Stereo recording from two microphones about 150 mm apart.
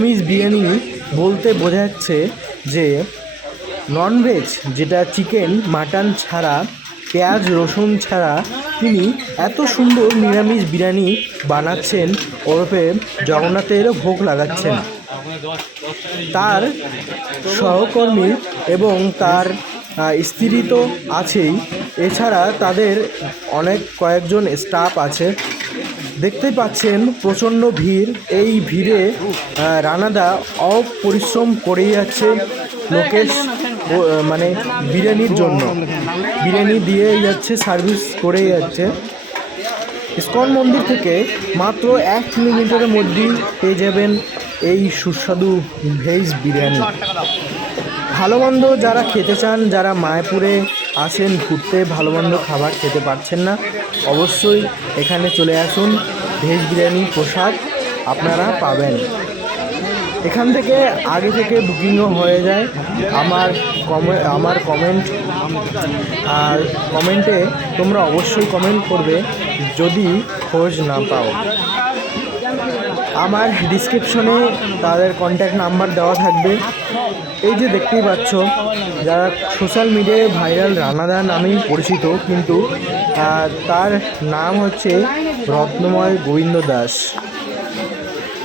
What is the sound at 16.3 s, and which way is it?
Speech, 15° right (ahead or behind).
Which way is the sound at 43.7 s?
20° right (ahead or behind).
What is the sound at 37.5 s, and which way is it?
Speech, 15° right (ahead or behind).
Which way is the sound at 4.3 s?
15° right (ahead or behind).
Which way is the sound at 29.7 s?
15° right (ahead or behind).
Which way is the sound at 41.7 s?
15° right (ahead or behind).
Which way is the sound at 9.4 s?
20° right (ahead or behind).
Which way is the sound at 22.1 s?
15° right (ahead or behind).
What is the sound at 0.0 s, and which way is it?
Speech, 15° right (ahead or behind).